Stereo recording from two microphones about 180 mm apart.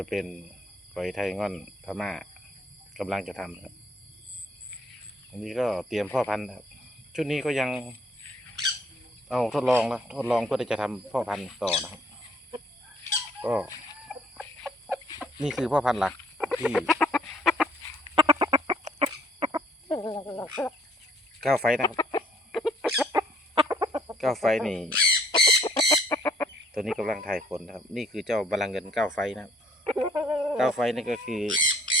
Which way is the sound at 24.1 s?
Centre (ahead or behind).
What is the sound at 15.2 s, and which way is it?
Speech, 5° right (ahead or behind).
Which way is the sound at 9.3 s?
Centre (ahead or behind).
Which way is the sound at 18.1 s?
30° right (ahead or behind).